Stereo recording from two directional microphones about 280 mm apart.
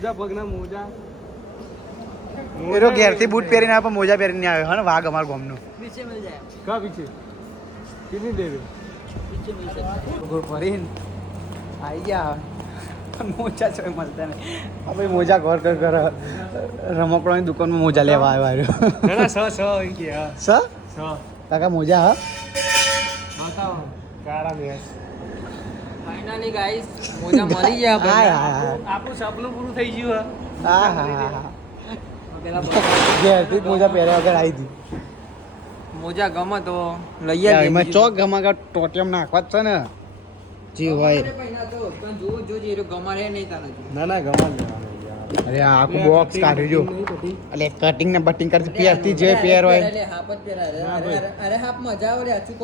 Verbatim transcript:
પગના મોજા એરો ઘેરથી બૂટ પહેરીને આવે પણ મોજા પહેરીને આવ્યો હે ને વાઘ અમાર ગામનો પીછે મિલ જાય કા પીછે કિતની દેવે પીછે મિલ જાય ગોળ ફરીન આઈ ગયા મોજા છે મળતા ને આપણે મોજા ઘર કર કર રમકડાની દુકાનમાં મોજા લેવા આવ્યો ના સ સ કે સ સ કાકા મોજા હા બતાવો કારા મેસ ફાઇનલી ગાઈસ મોજા મળી ગયા આપણે આપણું સપનું પૂરું થઈ ગયું હા હા હા ઘેરથી મોજા પહેર્યા વગર આવી હતી મોજા ગમે તો લઈ આવી એમાં ચોક ગમાગા ટોટિયમ નાખવા જ છે ને જી હોય જો જો જે ગમારે નહીં તાને ના ના ગમાર અરે આખું બોક્સ કાઢ્યું જો એટલે કટિંગ ને બટિંગ કરતી પહેરતી જે પહેર હોય અરે હાફ જ પહેરાય અરે હાફ મજા આવે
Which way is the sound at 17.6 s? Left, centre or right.
Centre.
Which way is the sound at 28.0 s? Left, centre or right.
Centre.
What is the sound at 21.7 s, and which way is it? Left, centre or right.
Speech, right.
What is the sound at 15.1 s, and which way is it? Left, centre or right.
Speech, centre.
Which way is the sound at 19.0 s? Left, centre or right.
Centre.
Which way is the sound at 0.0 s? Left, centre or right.
Centre.